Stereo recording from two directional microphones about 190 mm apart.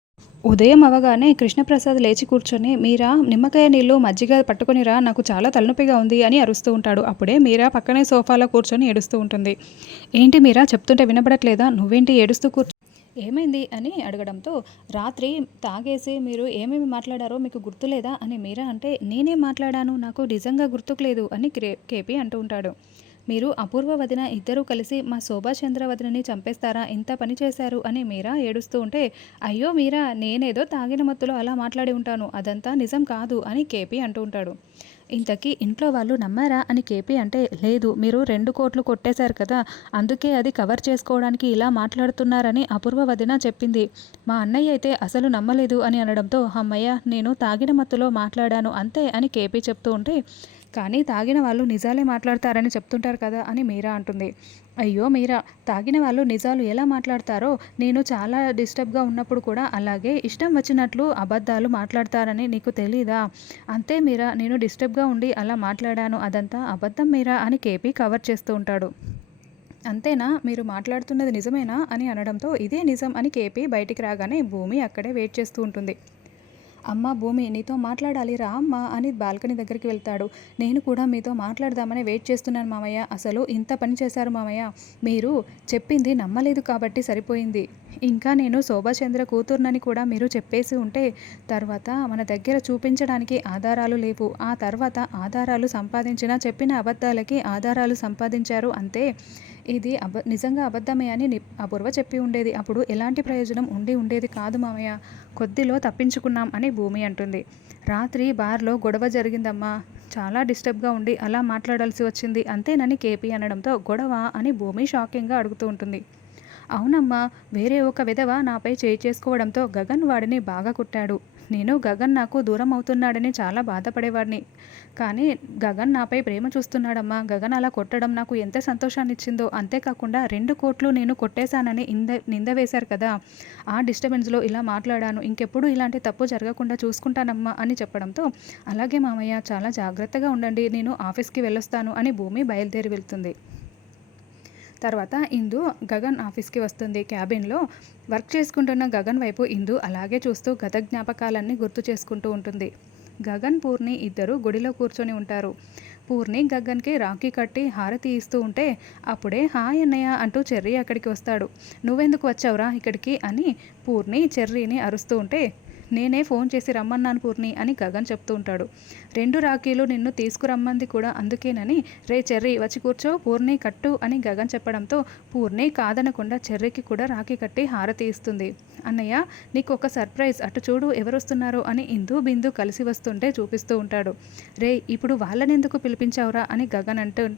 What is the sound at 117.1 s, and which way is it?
A woman's voice, 45° left (ahead or behind).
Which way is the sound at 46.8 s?
45° left (ahead or behind).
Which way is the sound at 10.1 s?
60° left (ahead or behind).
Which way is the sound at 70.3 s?
35° left (ahead or behind).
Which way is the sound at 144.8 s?
35° left (ahead or behind).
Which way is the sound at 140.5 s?
45° left (ahead or behind).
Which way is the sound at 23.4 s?
45° left (ahead or behind).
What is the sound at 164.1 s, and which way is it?
A woman's voice, 45° left (ahead or behind).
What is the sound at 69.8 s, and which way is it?
A woman's voice, 35° left (ahead or behind).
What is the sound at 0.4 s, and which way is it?
A woman's voice, 40° left (ahead or behind).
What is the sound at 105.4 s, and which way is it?
Speech, 45° left (ahead or behind).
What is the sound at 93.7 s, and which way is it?
A woman's voice, 40° left (ahead or behind).